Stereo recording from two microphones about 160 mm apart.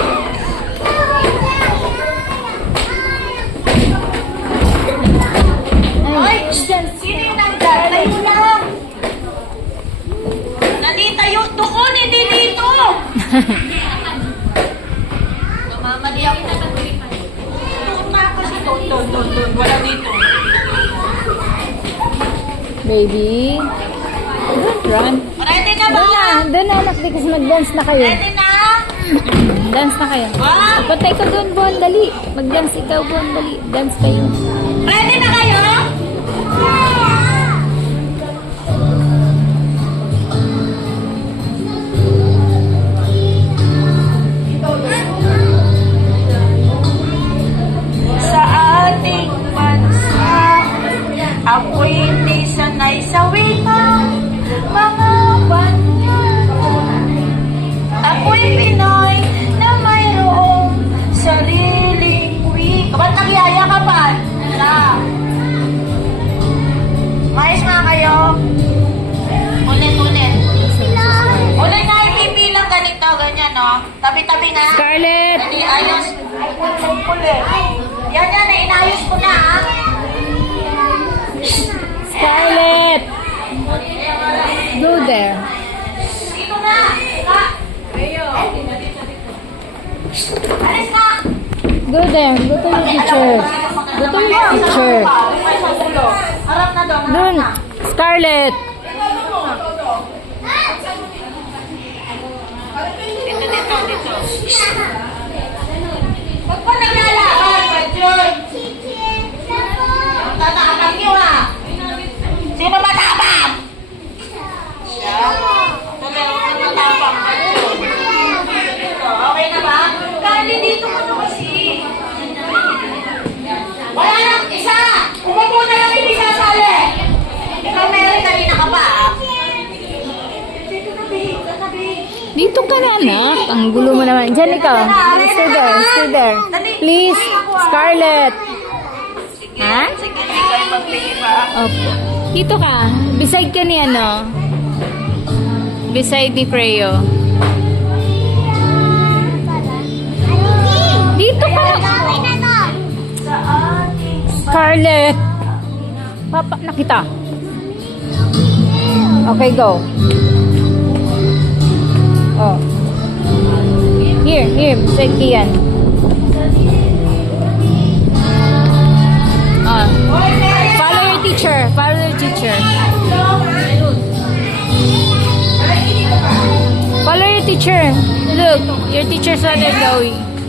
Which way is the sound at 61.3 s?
20° right (ahead or behind).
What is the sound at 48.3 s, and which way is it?
Music, 10° right (ahead or behind).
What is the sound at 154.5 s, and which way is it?
A woman's voice, 5° left (ahead or behind).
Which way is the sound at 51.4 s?
10° right (ahead or behind).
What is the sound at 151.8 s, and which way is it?
Children playing, 10° right (ahead or behind).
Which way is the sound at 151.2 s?
10° left (ahead or behind).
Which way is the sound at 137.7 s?
10° right (ahead or behind).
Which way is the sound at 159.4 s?
Centre (ahead or behind).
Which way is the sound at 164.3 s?
Centre (ahead or behind).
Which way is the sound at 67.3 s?
25° right (ahead or behind).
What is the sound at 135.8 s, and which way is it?
A child's voice, 15° right (ahead or behind).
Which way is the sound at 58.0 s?
20° right (ahead or behind).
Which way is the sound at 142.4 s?
35° left (ahead or behind).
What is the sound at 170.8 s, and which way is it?
Music, 20° left (ahead or behind).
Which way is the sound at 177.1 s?
15° left (ahead or behind).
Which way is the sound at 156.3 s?
5° right (ahead or behind).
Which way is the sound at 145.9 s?
5° left (ahead or behind).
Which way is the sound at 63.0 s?
25° right (ahead or behind).